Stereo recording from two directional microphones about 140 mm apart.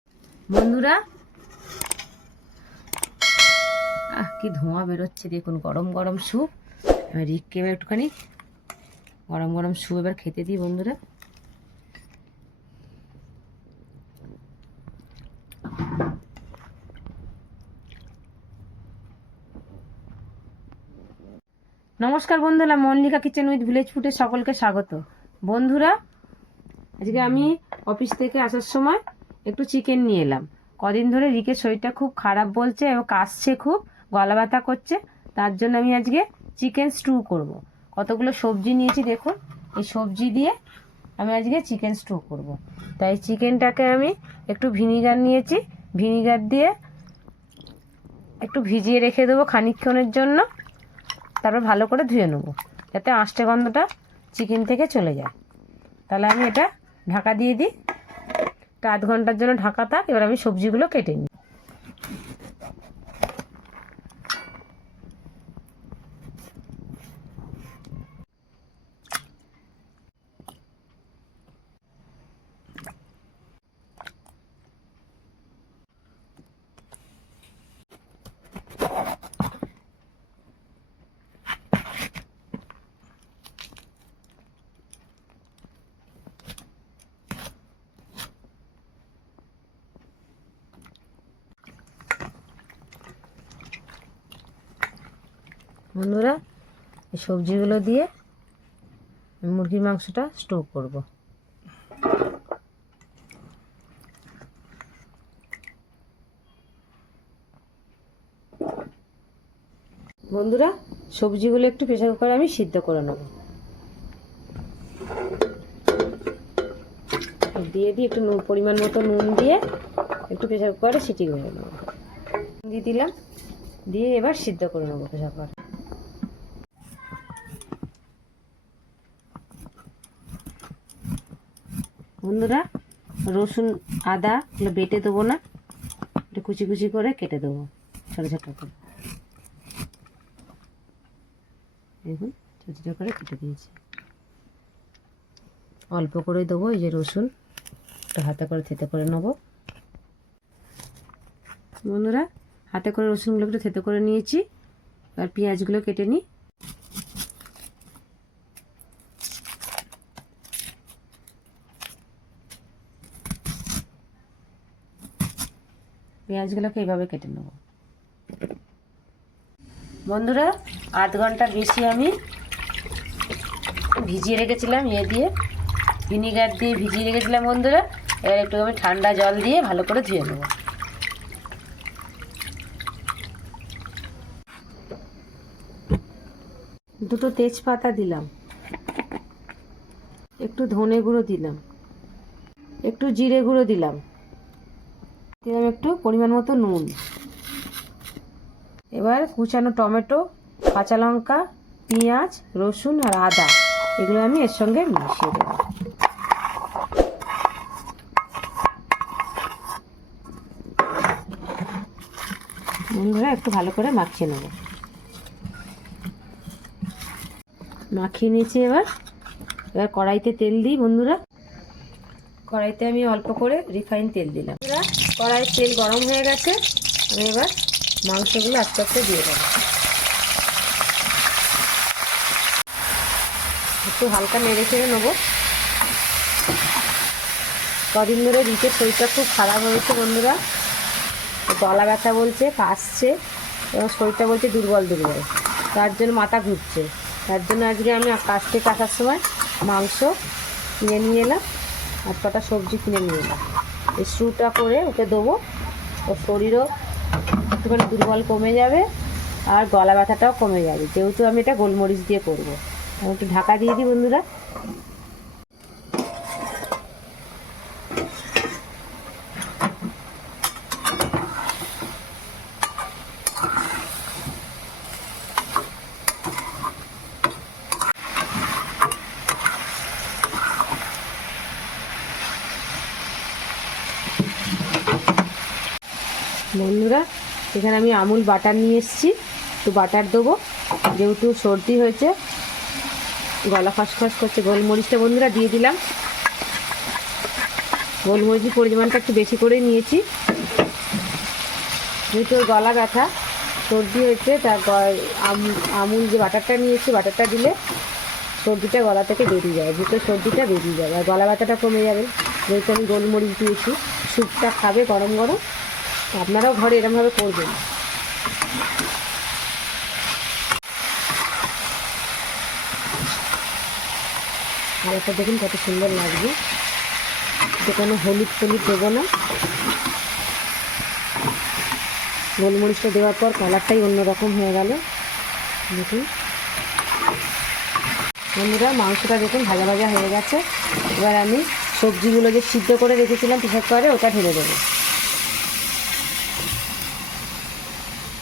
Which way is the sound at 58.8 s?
20° left (ahead or behind).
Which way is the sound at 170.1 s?
15° left (ahead or behind).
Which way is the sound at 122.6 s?
55° left (ahead or behind).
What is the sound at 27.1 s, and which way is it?
Speech, 30° left (ahead or behind).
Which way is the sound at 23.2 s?
15° left (ahead or behind).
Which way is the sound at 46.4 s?
20° left (ahead or behind).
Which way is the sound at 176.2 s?
5° left (ahead or behind).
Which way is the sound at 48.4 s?
15° left (ahead or behind).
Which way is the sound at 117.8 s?
55° left (ahead or behind).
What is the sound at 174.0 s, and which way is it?
A woman's voice, centre (ahead or behind).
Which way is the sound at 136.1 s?
10° left (ahead or behind).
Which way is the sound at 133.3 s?
15° left (ahead or behind).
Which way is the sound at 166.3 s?
15° left (ahead or behind).